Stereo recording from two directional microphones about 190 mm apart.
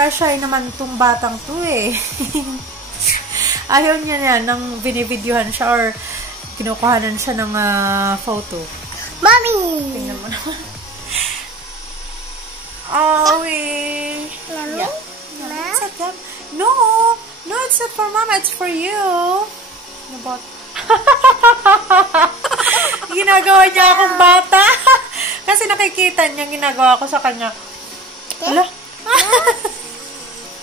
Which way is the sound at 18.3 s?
5° right (ahead or behind).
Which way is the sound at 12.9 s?
15° right (ahead or behind).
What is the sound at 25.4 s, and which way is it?
Speech, 5° right (ahead or behind).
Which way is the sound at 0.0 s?
15° right (ahead or behind).